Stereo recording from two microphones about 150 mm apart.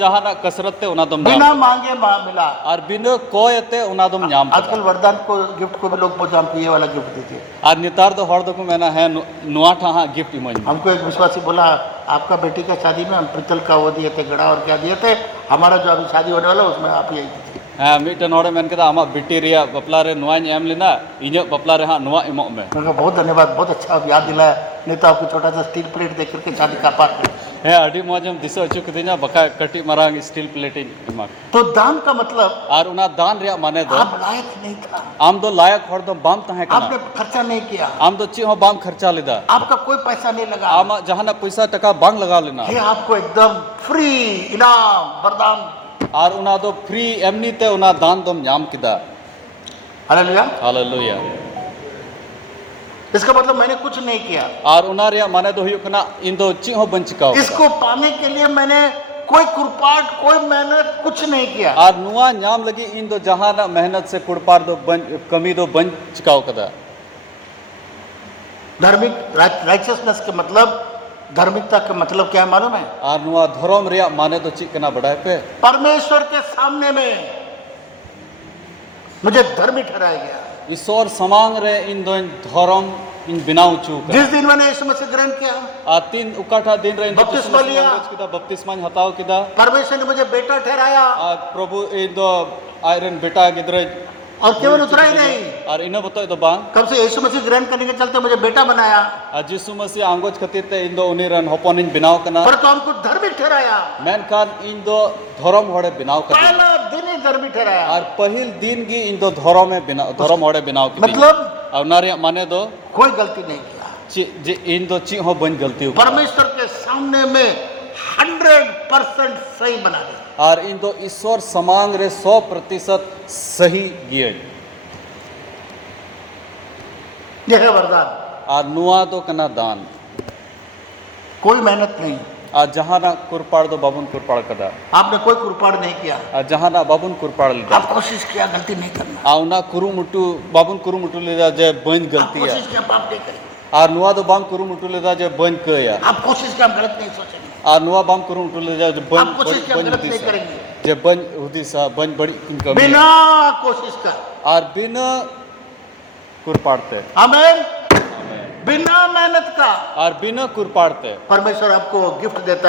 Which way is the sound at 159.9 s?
35° right (ahead or behind).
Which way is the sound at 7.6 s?
30° right (ahead or behind).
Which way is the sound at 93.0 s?
30° right (ahead or behind).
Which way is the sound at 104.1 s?
30° right (ahead or behind).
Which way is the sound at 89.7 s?
35° left (ahead or behind).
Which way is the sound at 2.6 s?
30° right (ahead or behind).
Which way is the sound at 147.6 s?
25° right (ahead or behind).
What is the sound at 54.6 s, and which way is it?
A man's voice, 30° right (ahead or behind).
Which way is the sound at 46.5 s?
30° right (ahead or behind).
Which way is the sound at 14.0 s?
55° left (ahead or behind).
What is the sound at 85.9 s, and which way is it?
A man's voice, 30° right (ahead or behind).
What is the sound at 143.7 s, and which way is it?
A man's voice, 20° right (ahead or behind).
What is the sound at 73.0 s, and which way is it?
A man's voice, 25° right (ahead or behind).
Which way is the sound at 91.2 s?
30° right (ahead or behind).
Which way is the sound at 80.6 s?
25° right (ahead or behind).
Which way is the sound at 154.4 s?
25° right (ahead or behind).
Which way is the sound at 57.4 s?
30° left (ahead or behind).